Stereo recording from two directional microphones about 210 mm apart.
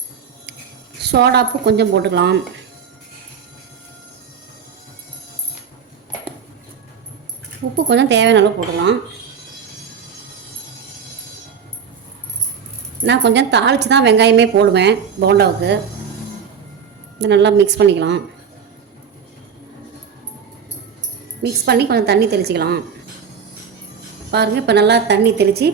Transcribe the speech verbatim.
சோடாப்பு கொஞ்சம் போட்டுக்கலாம். உப்பு கொஞ்சம் தேவையான அளவு போட்டுக்கலாம். நான் கொஞ்சம் தாளித்து தான் வெங்காயமே போடுவேன் போண்டாவுக்கு. இதை நல்லா மிக்ஸ் பண்ணிக்கலாம். மிக்ஸ் பண்ணி கொஞ்சம் தண்ணி தெளிச்சிக்கலாம். பாருங்கள், இப்போ நல்லா தண்ணி தெளித்து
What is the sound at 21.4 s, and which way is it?
A woman's voice, 50° right (ahead or behind).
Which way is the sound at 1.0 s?
50° right (ahead or behind).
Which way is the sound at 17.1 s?
55° right (ahead or behind).